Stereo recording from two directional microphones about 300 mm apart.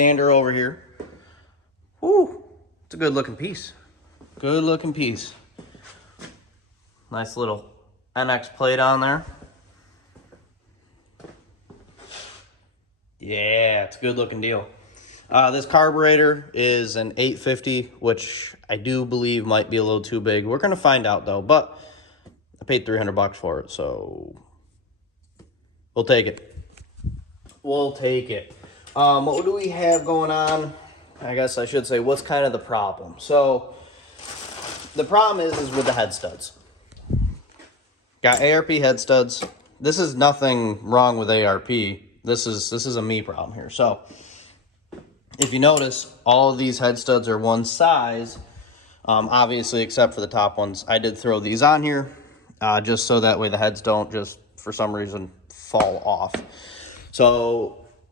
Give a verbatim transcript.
Sander over here. Woo, it's a good looking piece. Good looking piece. Nice little N X plate on there. Yeah, it's a good looking deal. Uh, this carburetor is an eight fifty, which I do believe might be a little too big. We're going to find out though, but I paid three hundred bucks for it, so we'll take it. We'll take it. Um, what do we have going on? I guess I should say, what's kind of the problem? So the problem is, is with the head studs. Got A R P head studs. This is nothing wrong with A R P. This is this is a me problem here. So if you notice, all of these head studs are one size, um, obviously except for the top ones. I did throw these on here uh, just so that way the heads don't just for some reason fall off. So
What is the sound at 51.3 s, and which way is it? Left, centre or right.
A man's voice, centre.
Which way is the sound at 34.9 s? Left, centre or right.
Centre.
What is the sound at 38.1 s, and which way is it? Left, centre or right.
Speech, centre.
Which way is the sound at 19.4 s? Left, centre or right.
Centre.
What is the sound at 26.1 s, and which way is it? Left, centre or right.
Speech, centre.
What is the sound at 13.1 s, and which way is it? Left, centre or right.
Speech, left.